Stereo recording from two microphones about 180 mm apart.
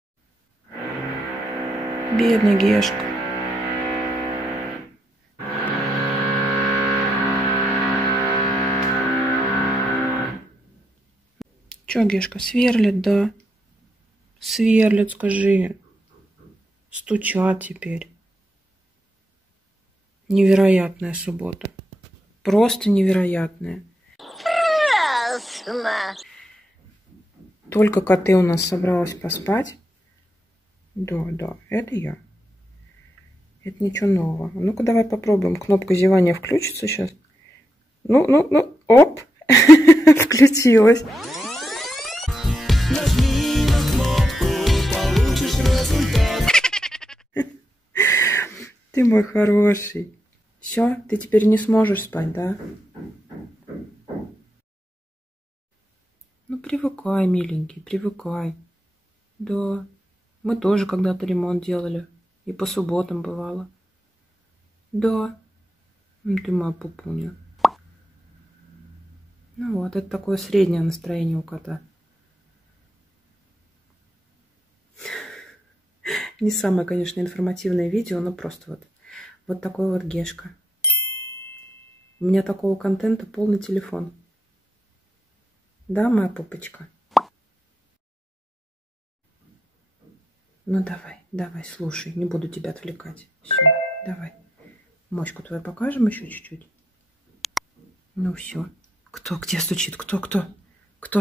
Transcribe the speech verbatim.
Бідний Гешко. Чё, Гешка, сверлит, да? Сверлит, скажи. Стучат теперь. Невероятная суббота. Просто невероятная. Прекрасно. Только коты у нас собралась поспать. Да, да, это я. Это ничего нового. Ну-ка, давай попробуем. Кнопка зевания включится сейчас. Ну, ну, ну, оп. Включилась. Нажми на кнопку, получишь результат. Ты мой хороший. Все, ты теперь не сможешь спать, да? Ну, привыкай, миленький, привыкай. Да, мы тоже когда-то ремонт делали. И по субботам бывало. Да. Ты моя пупуня. Ну вот, это такое среднее настроение у кота. Не самое, конечно, информативное видео, но просто вот, вот такой вот Гешка. У меня такого контента полный телефон. Да, моя пупочка? Ну давай, давай, слушай, не буду тебя отвлекать. Все, давай. Мочку твою покажем еще чуть-чуть. Ну все. Кто где стучит? Кто, кто?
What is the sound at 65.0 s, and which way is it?
Speech, centre (ahead or behind).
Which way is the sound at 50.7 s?
10° left (ahead or behind).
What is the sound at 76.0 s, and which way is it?
Speech, centre (ahead or behind).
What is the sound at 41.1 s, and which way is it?
Music, centre (ahead or behind).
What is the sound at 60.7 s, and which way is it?
Speech, centre (ahead or behind).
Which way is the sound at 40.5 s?
15° left (ahead or behind).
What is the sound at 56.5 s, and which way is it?
Speech, 5° left (ahead or behind).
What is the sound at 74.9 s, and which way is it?
Wheeze, 5° left (ahead or behind).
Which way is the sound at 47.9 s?
20° left (ahead or behind).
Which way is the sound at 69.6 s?
Centre (ahead or behind).